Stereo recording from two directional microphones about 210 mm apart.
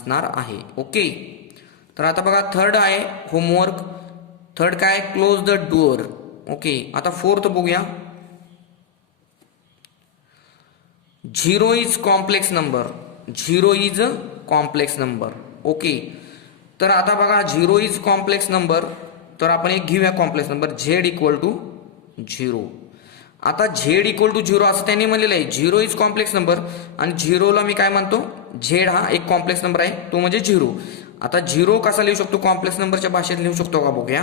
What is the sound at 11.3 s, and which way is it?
A man's voice, 50° left (ahead or behind).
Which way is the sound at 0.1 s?
50° left (ahead or behind).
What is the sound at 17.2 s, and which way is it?
A man's voice, 50° left (ahead or behind).